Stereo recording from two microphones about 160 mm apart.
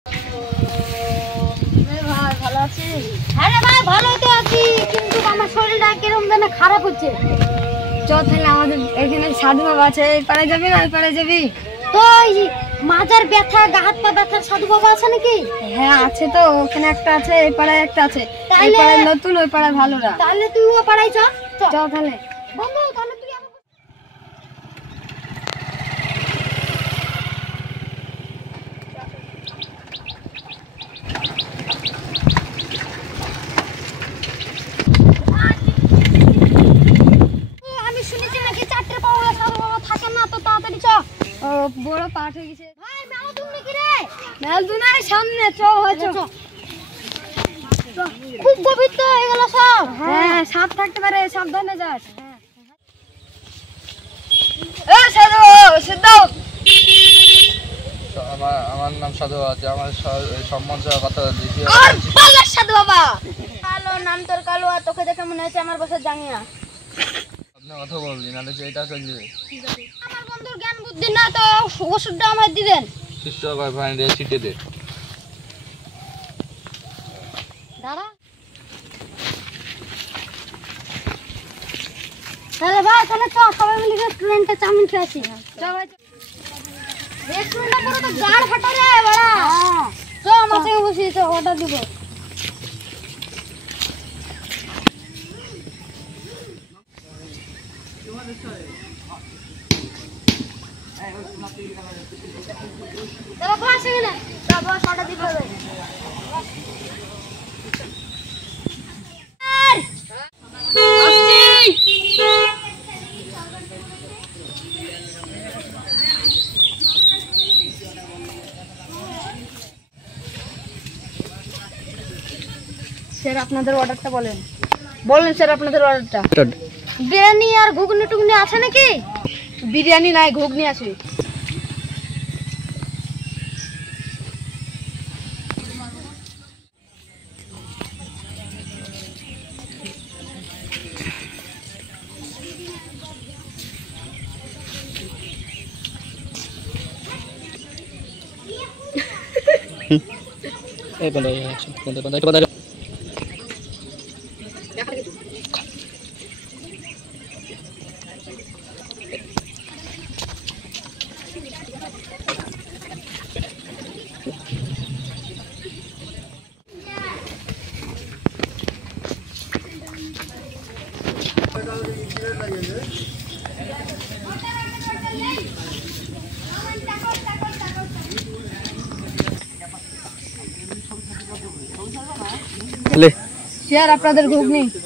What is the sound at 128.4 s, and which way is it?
Speech, 10° left (ahead or behind).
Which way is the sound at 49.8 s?
5° left (ahead or behind).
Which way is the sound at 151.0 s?
50° left (ahead or behind).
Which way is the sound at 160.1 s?
45° left (ahead or behind).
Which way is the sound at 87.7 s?
10° right (ahead or behind).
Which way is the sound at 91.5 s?
20° left (ahead or behind).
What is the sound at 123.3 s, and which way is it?
Speech, centre (ahead or behind).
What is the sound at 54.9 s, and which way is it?
Speech, 5° left (ahead or behind).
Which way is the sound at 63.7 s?
15° left (ahead or behind).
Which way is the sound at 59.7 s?
5° left (ahead or behind).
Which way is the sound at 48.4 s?
5° left (ahead or behind).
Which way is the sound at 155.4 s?
60° left (ahead or behind).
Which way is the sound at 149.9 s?
5° left (ahead or behind).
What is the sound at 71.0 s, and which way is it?
Speech, centre (ahead or behind).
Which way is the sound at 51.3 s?
10° left (ahead or behind).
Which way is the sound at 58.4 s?
15° left (ahead or behind).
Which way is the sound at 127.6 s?
15° right (ahead or behind).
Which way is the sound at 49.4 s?
10° right (ahead or behind).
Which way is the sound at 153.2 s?
10° left (ahead or behind).